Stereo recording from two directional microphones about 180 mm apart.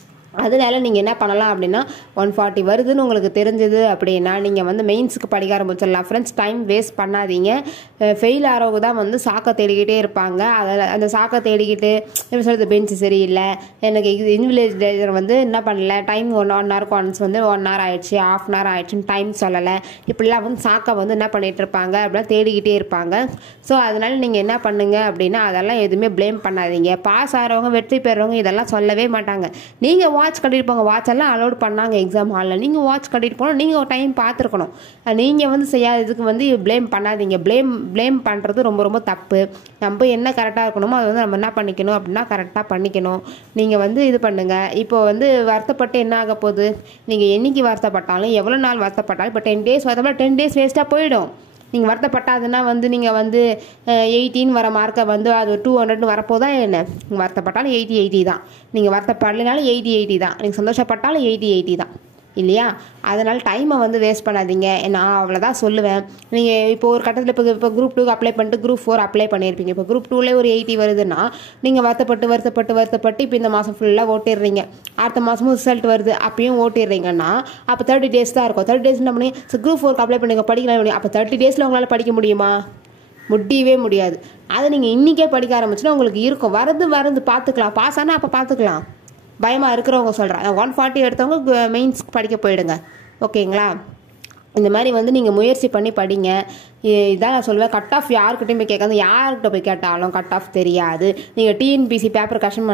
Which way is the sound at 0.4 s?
35° right (ahead or behind).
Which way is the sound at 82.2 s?
35° right (ahead or behind).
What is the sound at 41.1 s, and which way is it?
A woman's voice, 40° right (ahead or behind).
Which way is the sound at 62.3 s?
40° right (ahead or behind).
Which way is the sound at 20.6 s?
40° right (ahead or behind).